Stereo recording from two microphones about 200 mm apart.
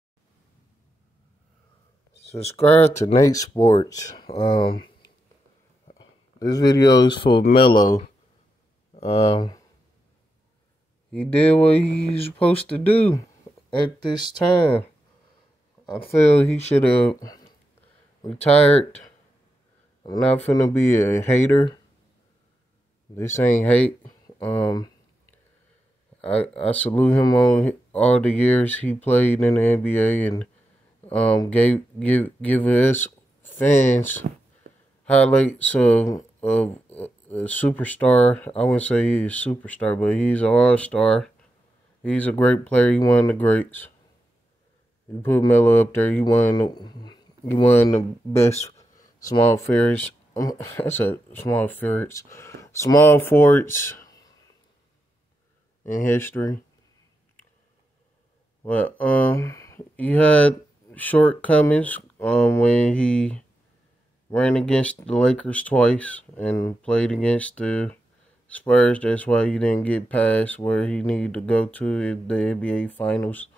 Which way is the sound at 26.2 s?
5° left (ahead or behind).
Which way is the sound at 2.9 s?
35° left (ahead or behind).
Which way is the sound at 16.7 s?
15° left (ahead or behind).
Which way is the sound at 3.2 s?
15° left (ahead or behind).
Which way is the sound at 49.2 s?
15° left (ahead or behind).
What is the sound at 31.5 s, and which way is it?
Speech, 5° left (ahead or behind).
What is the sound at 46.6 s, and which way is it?
Speech, 20° left (ahead or behind).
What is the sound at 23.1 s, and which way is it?
Speech, 15° left (ahead or behind).